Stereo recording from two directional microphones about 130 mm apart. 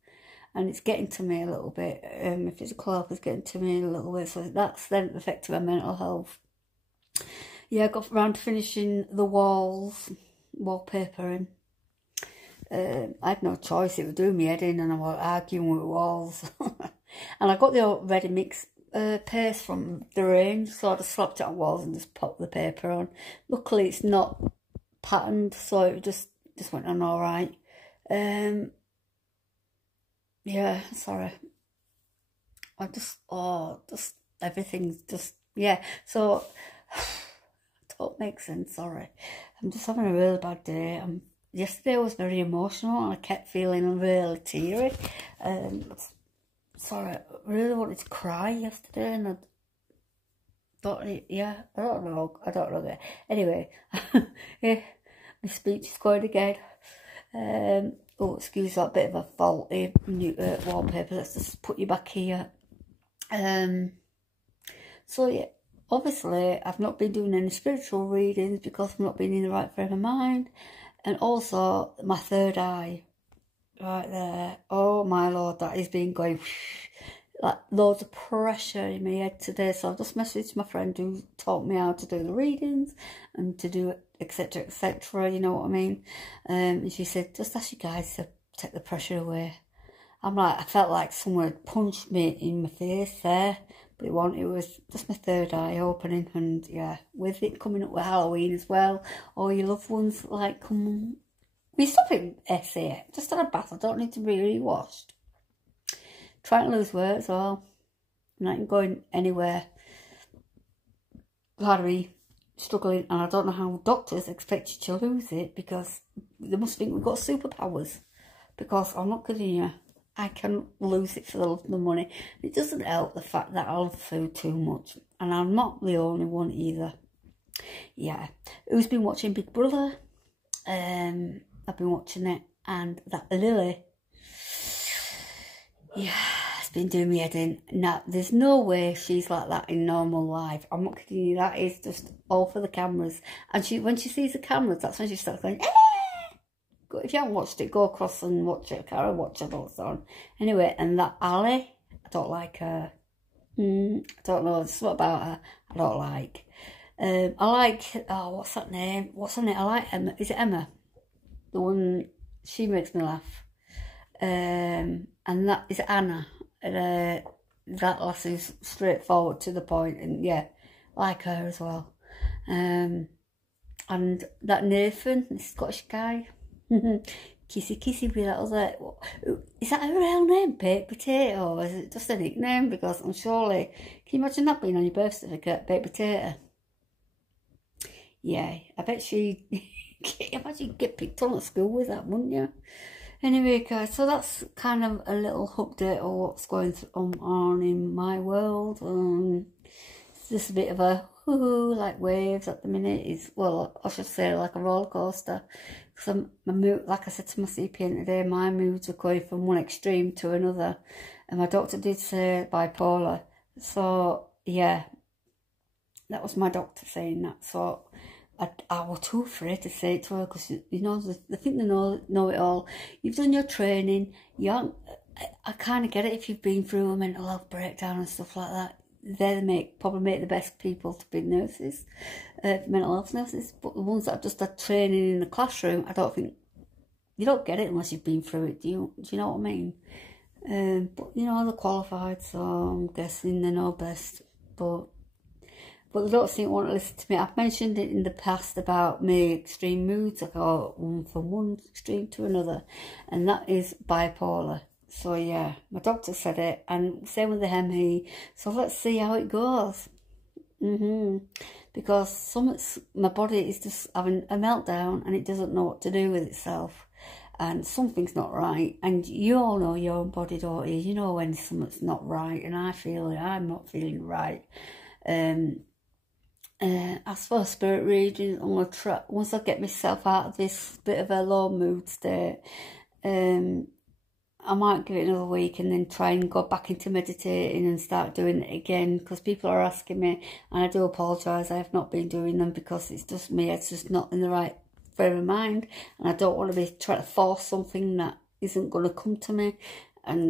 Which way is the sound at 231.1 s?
Centre (ahead or behind).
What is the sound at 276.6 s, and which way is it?
Speech, 10° right (ahead or behind).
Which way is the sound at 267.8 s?
5° right (ahead or behind).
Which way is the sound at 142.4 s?
Centre (ahead or behind).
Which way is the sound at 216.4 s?
10° right (ahead or behind).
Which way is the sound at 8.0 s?
10° left (ahead or behind).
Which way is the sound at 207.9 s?
5° right (ahead or behind).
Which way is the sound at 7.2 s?
Centre (ahead or behind).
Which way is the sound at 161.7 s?
10° right (ahead or behind).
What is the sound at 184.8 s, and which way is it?
Speech, centre (ahead or behind).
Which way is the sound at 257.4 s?
5° right (ahead or behind).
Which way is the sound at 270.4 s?
5° right (ahead or behind).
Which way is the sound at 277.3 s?
5° right (ahead or behind).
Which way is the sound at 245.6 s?
5° right (ahead or behind).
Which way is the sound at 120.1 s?
Centre (ahead or behind).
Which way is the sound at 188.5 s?
10° right (ahead or behind).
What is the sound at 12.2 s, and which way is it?
Clicking, 5° right (ahead or behind).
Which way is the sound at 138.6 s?
5° right (ahead or behind).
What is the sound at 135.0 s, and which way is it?
Snort, 5° right (ahead or behind).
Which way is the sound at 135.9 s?
Centre (ahead or behind).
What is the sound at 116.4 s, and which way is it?
Speech, 10° right (ahead or behind).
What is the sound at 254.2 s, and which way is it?
Speech, 5° right (ahead or behind).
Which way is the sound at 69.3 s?
Centre (ahead or behind).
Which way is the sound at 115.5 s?
15° right (ahead or behind).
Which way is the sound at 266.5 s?
Centre (ahead or behind).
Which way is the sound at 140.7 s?
15° right (ahead or behind).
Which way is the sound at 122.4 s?
15° right (ahead or behind).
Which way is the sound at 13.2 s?
5° right (ahead or behind).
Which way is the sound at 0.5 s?
5° right (ahead or behind).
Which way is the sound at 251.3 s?
Centre (ahead or behind).